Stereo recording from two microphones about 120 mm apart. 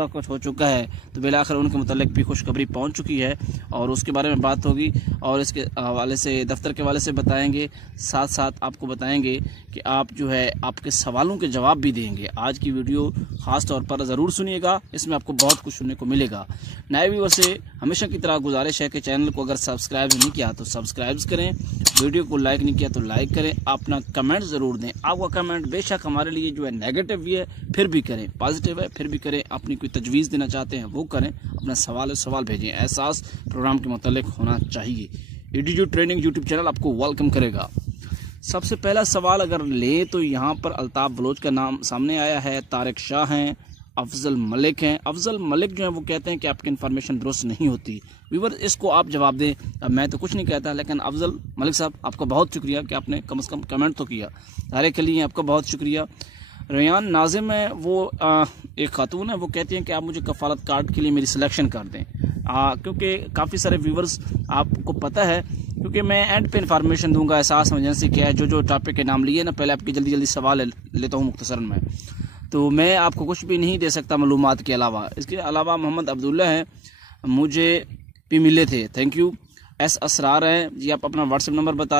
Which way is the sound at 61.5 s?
25° right (ahead or behind).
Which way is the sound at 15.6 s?
35° right (ahead or behind).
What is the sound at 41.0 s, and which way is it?
Speech, 25° right (ahead or behind).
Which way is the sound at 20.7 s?
35° right (ahead or behind).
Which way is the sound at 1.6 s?
30° right (ahead or behind).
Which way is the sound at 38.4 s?
30° right (ahead or behind).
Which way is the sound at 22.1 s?
35° right (ahead or behind).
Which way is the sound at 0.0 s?
35° right (ahead or behind).